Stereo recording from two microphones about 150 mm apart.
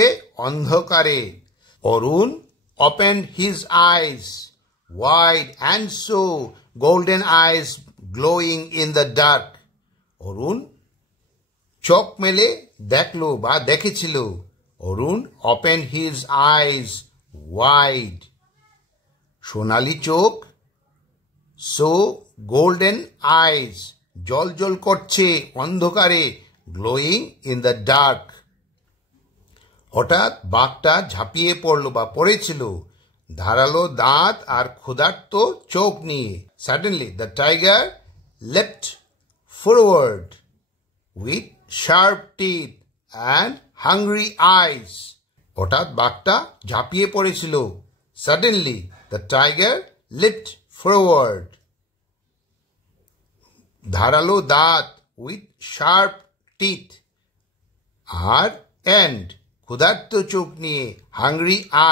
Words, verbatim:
অন্ধকারে। অরুণ opened his eyes wide and saw golden eyes glowing in the dark. অরুণ চোখ মেলে দেখলো বা দেখেছিল। অরুণ opened his eyes wide. সোনালী চোখ saw golden eyes জল জল করছে অন্ধকারে glowing in the dark. হঠাৎ বাঘটা ঝাঁপিয়ে পড়ল বা পড়েছিল ধারালো দাঁত আর ক্ষুধার্ত চোখ নিয়ে। Suddenly the tiger leapt forward with sharp teeth and hungry eyes. হঠাৎ বাঘটা ঝাঁপিয়ে পড়েছিল। Suddenly the tiger leapt forward. ধারালো দাঁত with sharp teeth R and ক্ষুধার্ত চোখ নিয়ে hungry eyes.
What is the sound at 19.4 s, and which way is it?
Speech, 30° left (ahead or behind).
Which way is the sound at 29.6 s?
35° left (ahead or behind).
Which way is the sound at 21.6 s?
30° left (ahead or behind).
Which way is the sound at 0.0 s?
25° left (ahead or behind).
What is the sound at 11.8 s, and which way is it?
Speech, 35° left (ahead or behind).